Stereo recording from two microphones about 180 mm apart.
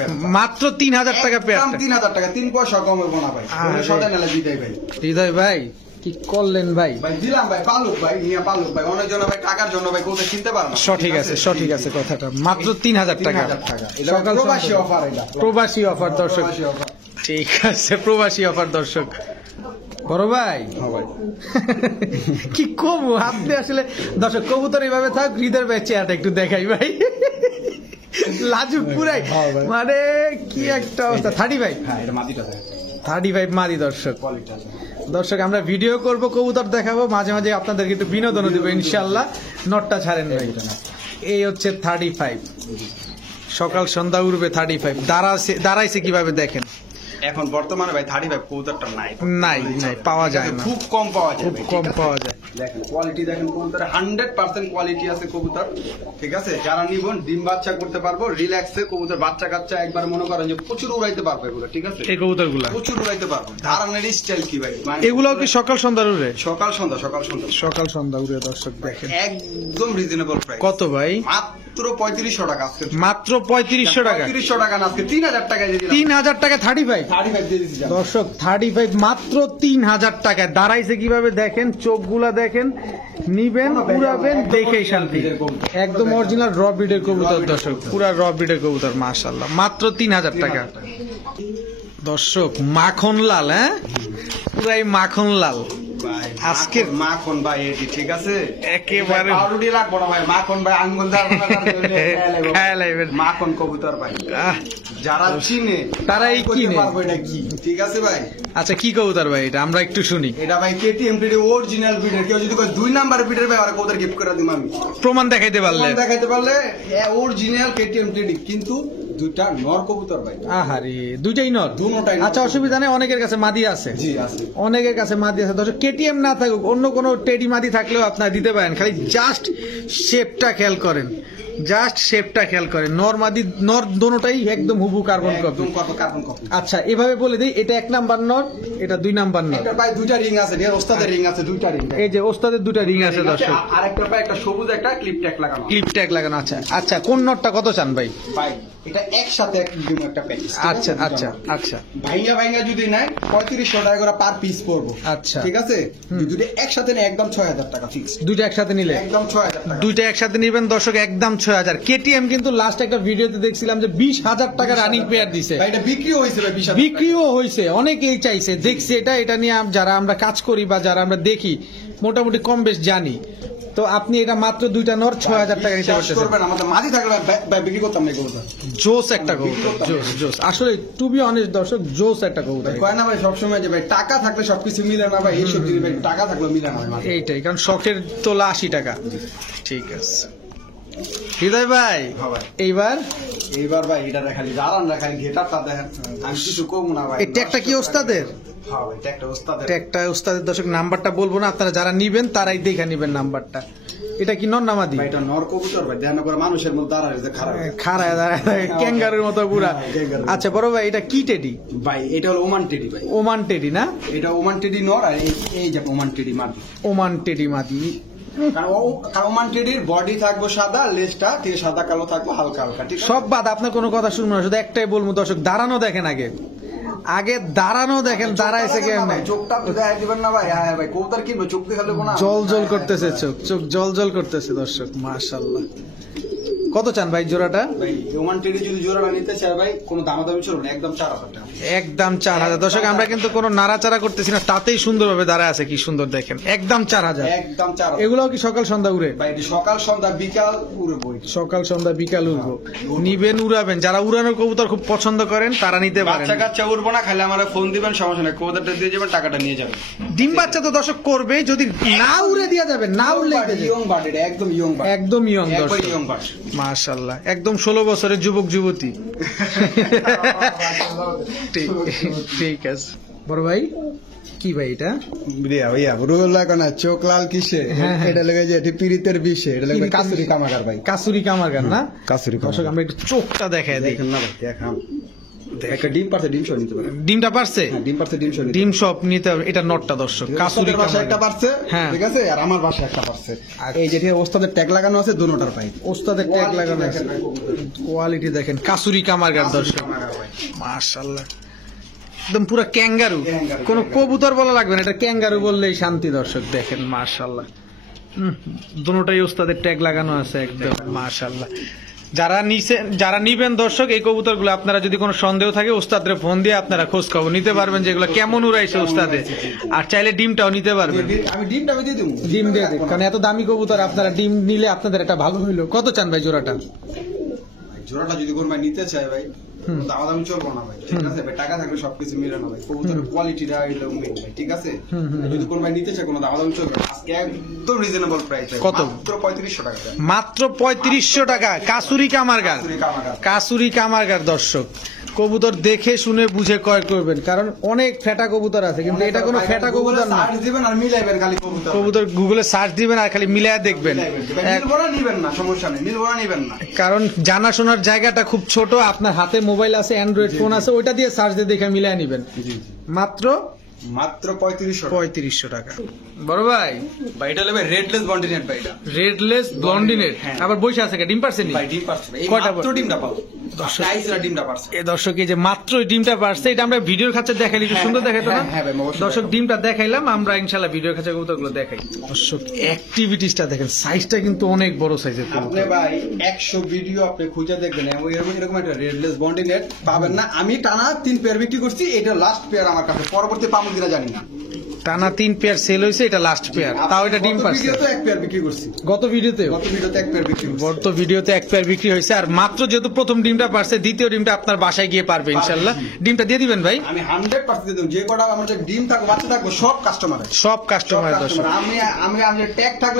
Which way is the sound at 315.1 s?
5° right (ahead or behind).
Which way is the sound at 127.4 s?
65° left (ahead or behind).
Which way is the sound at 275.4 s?
55° left (ahead or behind).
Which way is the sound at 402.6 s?
5° left (ahead or behind).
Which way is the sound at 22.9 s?
10° right (ahead or behind).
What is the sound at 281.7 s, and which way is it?
Speech, 90° left.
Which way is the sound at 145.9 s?
5° right (ahead or behind).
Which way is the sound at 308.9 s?
50° left (ahead or behind).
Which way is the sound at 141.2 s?
45° left (ahead or behind).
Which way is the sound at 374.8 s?
Centre (ahead or behind).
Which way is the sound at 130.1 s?
90° left.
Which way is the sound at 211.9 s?
55° left (ahead or behind).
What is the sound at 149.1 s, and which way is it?
Speech, 40° left (ahead or behind).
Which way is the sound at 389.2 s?
90° left.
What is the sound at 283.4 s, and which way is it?
A man's voice, 5° right (ahead or behind).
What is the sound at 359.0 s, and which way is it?
A man's voice, 35° left (ahead or behind).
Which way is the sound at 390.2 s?
90° left.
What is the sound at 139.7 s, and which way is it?
A man's voice, 60° left (ahead or behind).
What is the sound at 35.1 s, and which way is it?
A man's voice, centre (ahead or behind).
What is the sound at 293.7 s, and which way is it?
Speech, 55° left (ahead or behind).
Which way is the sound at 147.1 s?
15° left (ahead or behind).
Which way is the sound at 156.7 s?
85° left.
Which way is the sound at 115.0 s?
5° left (ahead or behind).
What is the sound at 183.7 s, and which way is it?
A man's voice, 90° left.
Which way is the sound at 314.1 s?
5° right (ahead or behind).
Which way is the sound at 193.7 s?
40° left (ahead or behind).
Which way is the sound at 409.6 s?
40° left (ahead or behind).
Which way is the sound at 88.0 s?
15° left (ahead or behind).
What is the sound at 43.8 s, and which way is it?
A man's voice, 5° right (ahead or behind).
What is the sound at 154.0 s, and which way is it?
Speech, 90° left.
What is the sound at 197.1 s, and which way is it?
Speech, centre (ahead or behind).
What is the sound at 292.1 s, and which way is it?
Speech, 45° left (ahead or behind).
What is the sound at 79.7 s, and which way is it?
Speech, 90° left.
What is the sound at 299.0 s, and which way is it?
A man's voice, 70° left (ahead or behind).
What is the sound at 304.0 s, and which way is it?
A man's voice, 55° left (ahead or behind).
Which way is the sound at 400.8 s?
20° left (ahead or behind).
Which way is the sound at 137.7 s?
30° left (ahead or behind).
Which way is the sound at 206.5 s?
45° left (ahead or behind).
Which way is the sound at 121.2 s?
25° left (ahead or behind).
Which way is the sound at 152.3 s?
75° left (ahead or behind).